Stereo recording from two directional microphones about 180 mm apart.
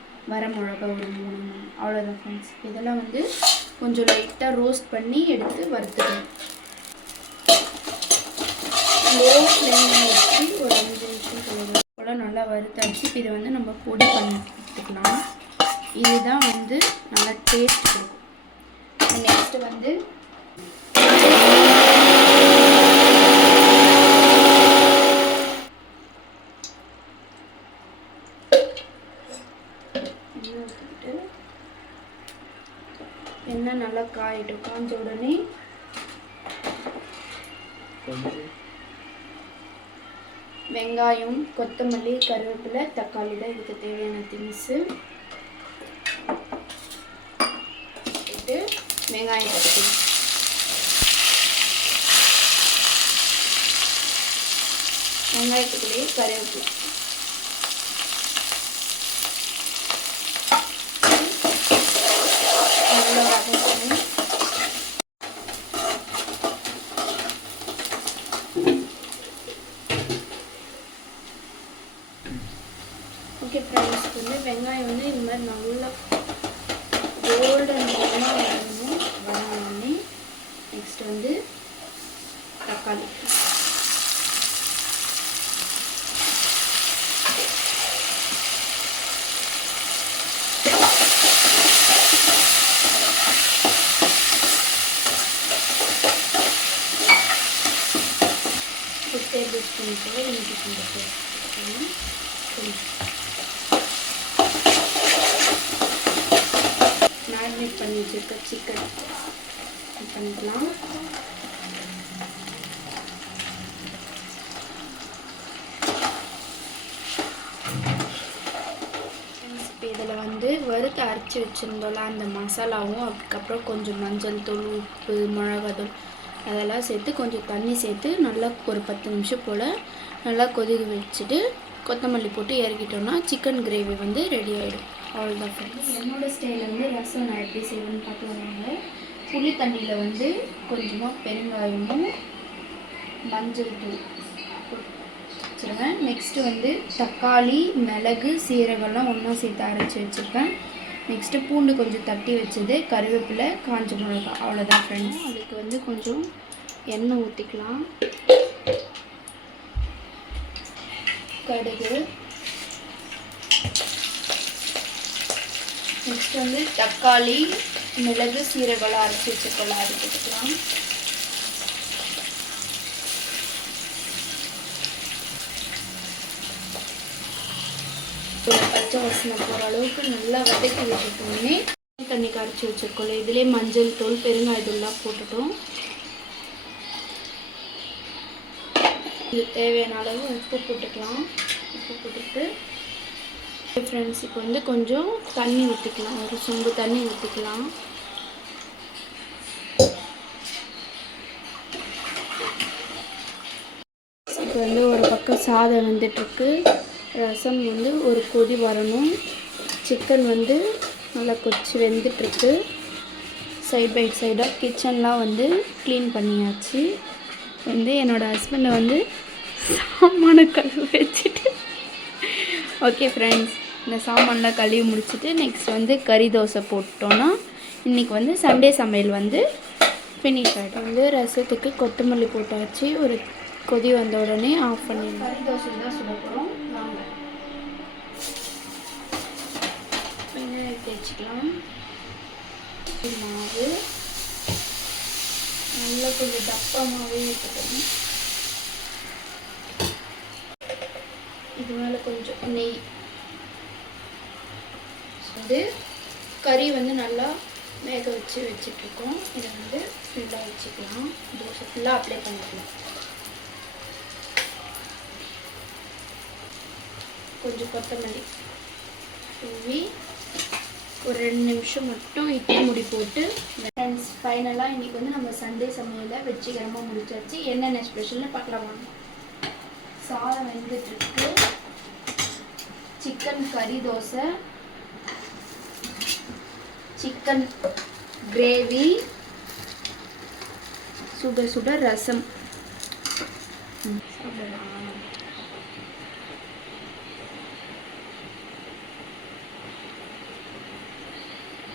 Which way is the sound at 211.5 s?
25° left (ahead or behind).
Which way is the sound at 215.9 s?
5° left (ahead or behind).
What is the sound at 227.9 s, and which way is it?
Speech, 10° left (ahead or behind).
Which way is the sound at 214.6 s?
5° left (ahead or behind).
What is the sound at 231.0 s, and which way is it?
A woman's voice, 20° left (ahead or behind).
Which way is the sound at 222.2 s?
5° left (ahead or behind).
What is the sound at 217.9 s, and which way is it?
Speech, 10° left (ahead or behind).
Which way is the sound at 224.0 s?
10° left (ahead or behind).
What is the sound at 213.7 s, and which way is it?
A woman's voice, 20° left (ahead or behind).